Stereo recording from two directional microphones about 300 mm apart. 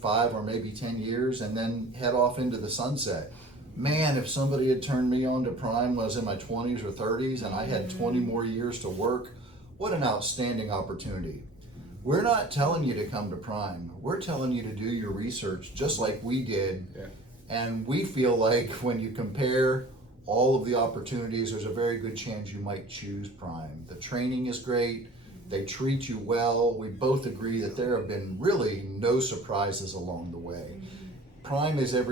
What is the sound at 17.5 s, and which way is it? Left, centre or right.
Speech, centre.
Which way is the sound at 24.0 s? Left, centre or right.
Centre.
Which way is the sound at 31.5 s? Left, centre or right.
Centre.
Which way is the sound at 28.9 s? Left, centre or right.
Centre.